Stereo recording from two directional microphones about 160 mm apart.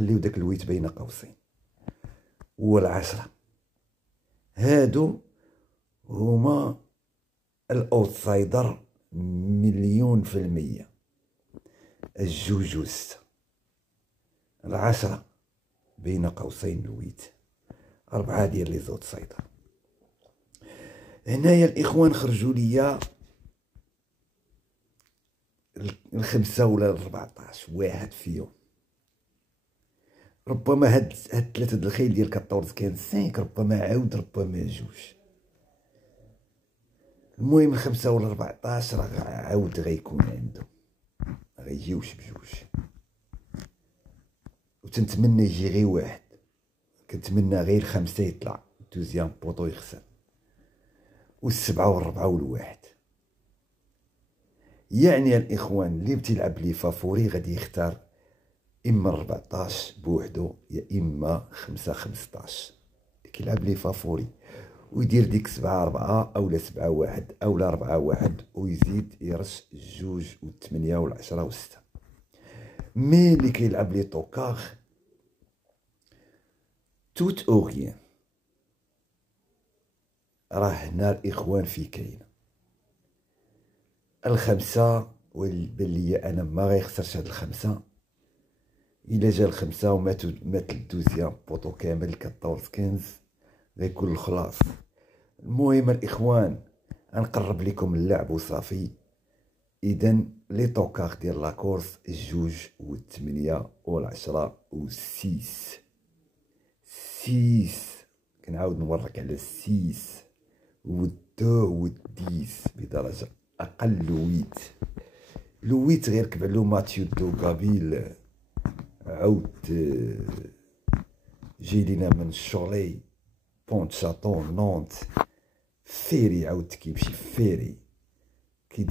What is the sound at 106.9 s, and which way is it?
Gasp, 20° right (ahead or behind).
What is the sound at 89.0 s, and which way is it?
Speech, 20° right (ahead or behind).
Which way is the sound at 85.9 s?
20° right (ahead or behind).